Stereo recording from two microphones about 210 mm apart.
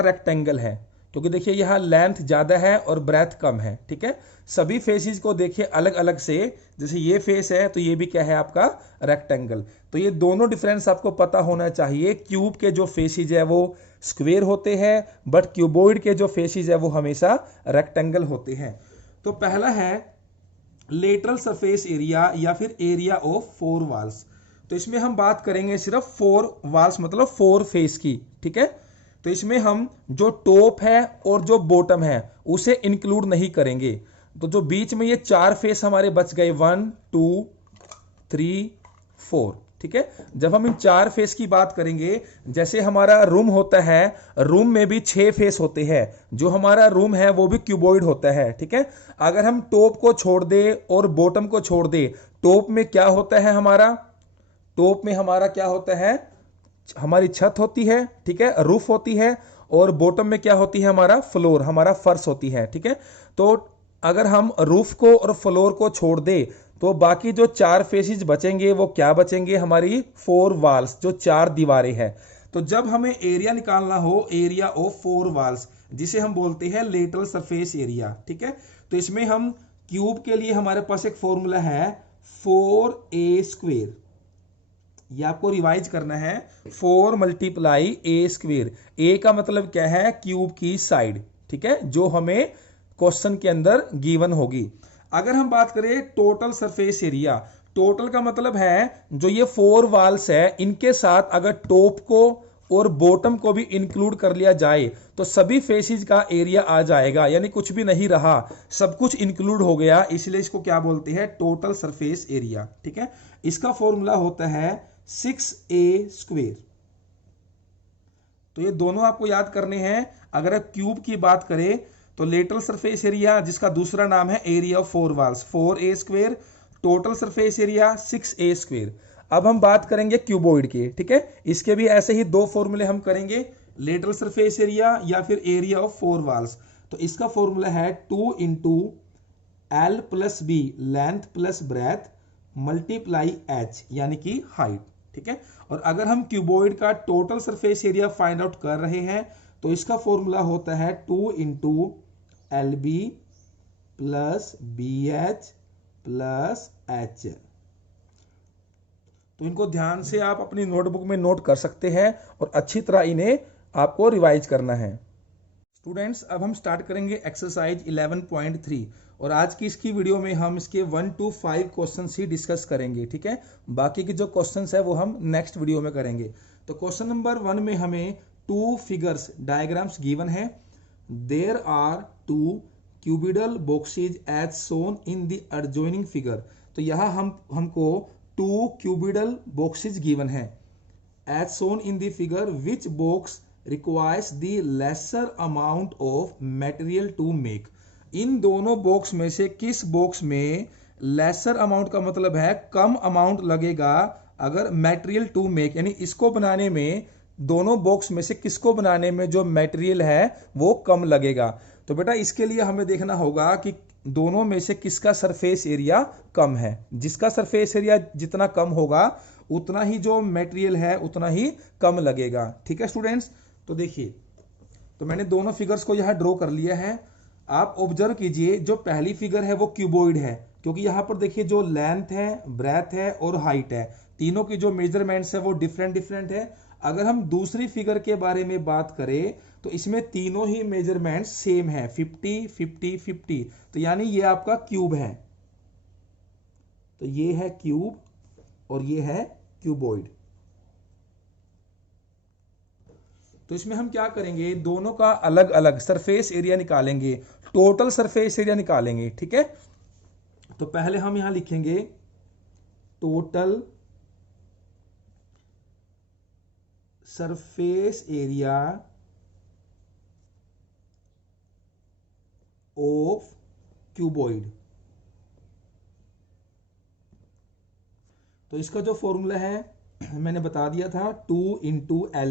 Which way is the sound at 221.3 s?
20° left (ahead or behind).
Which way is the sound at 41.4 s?
85° left.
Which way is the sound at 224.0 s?
90° left.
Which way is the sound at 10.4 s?
20° left (ahead or behind).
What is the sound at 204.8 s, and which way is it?
Speech, 85° left.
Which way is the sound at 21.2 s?
75° left (ahead or behind).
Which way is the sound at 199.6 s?
90° left.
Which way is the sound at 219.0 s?
20° left (ahead or behind).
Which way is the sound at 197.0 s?
65° left (ahead or behind).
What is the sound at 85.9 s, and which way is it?
Speech, 90° left.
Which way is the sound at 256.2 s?
90° left.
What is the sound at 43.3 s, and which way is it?
Speech, 60° left (ahead or behind).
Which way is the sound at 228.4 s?
65° left (ahead or behind).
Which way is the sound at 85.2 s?
60° left (ahead or behind).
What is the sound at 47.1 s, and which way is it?
Speech, 90° left.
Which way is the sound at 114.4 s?
50° left (ahead or behind).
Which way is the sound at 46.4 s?
80° left.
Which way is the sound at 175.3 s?
20° left (ahead or behind).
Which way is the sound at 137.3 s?
55° left (ahead or behind).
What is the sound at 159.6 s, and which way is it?
Speech, 90° left.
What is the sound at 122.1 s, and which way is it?
Speech, 90° left.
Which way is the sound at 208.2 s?
20° left (ahead or behind).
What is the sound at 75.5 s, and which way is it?
Speech, 40° left (ahead or behind).